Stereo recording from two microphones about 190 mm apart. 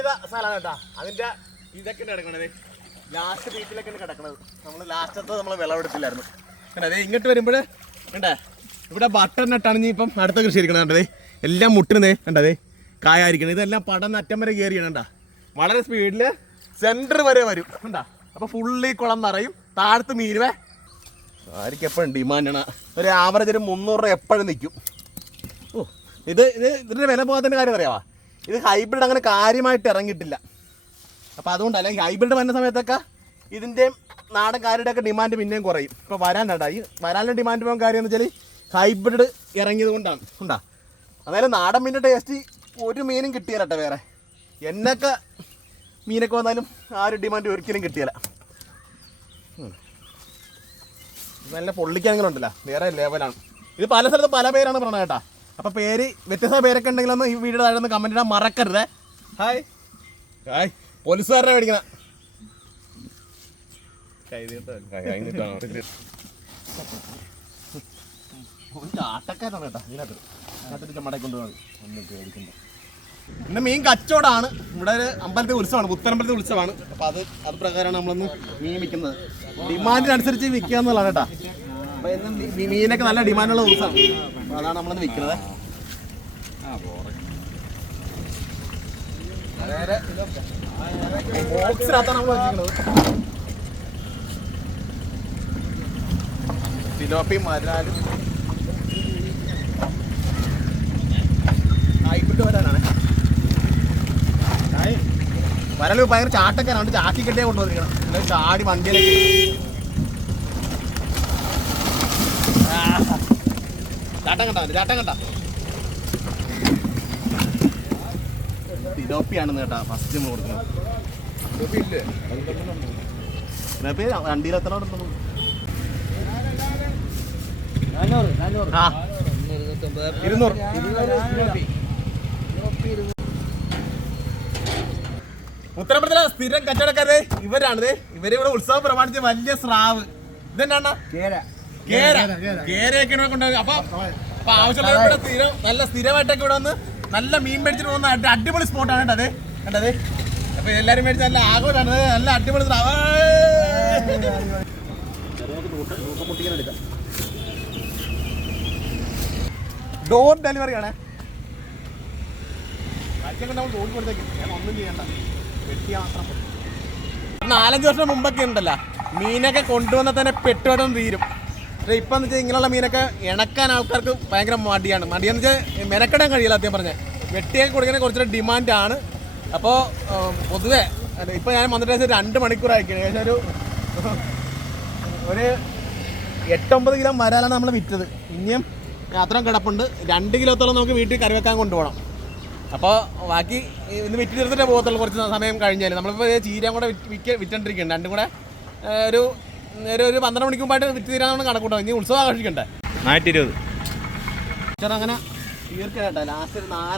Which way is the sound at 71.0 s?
10° right (ahead or behind).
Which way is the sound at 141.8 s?
45° right (ahead or behind).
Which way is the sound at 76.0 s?
35° right (ahead or behind).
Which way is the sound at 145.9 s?
10° right (ahead or behind).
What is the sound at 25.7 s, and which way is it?
Speech, centre (ahead or behind).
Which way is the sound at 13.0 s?
70° right (ahead or behind).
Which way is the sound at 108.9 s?
40° right (ahead or behind).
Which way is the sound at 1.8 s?
40° left (ahead or behind).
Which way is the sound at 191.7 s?
10° left (ahead or behind).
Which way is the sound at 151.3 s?
30° right (ahead or behind).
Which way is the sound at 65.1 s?
30° right (ahead or behind).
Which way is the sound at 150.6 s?
65° right (ahead or behind).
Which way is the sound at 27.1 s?
10° left (ahead or behind).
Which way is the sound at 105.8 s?
Centre (ahead or behind).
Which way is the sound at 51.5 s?
20° right (ahead or behind).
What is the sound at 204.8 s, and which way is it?
A man's voice, 5° right (ahead or behind).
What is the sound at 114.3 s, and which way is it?
Speech, 30° right (ahead or behind).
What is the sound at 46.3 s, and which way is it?
A man's voice, 5° left (ahead or behind).